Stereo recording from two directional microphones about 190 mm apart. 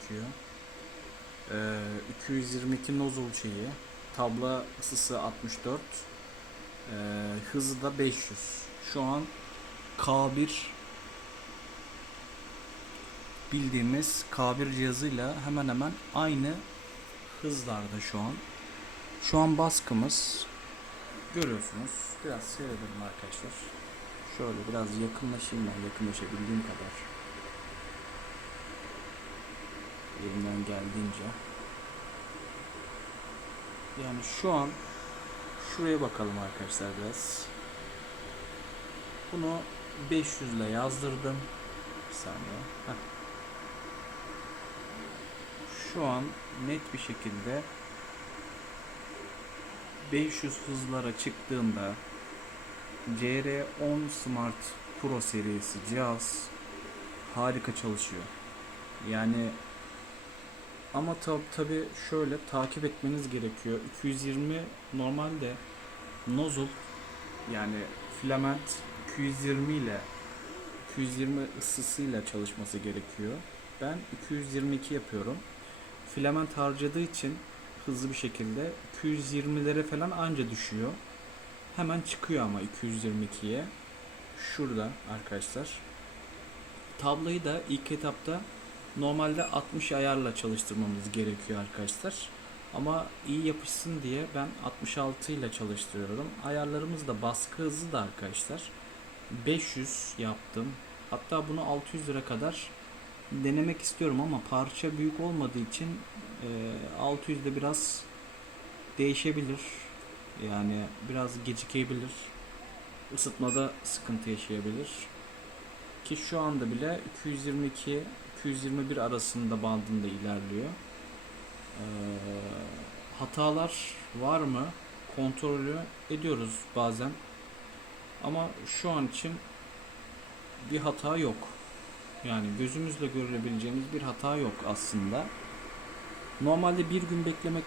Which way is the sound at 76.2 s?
35° right (ahead or behind).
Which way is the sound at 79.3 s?
35° right (ahead or behind).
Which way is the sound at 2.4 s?
25° right (ahead or behind).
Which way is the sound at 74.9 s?
25° right (ahead or behind).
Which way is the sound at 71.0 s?
30° right (ahead or behind).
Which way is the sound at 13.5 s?
20° right (ahead or behind).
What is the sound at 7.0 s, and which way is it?
Speech, 15° right (ahead or behind).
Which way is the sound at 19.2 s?
20° right (ahead or behind).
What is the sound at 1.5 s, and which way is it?
Speech, 10° right (ahead or behind).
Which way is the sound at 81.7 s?
35° right (ahead or behind).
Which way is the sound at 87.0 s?
35° right (ahead or behind).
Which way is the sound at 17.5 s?
10° right (ahead or behind).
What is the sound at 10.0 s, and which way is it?
Speech, 35° right (ahead or behind).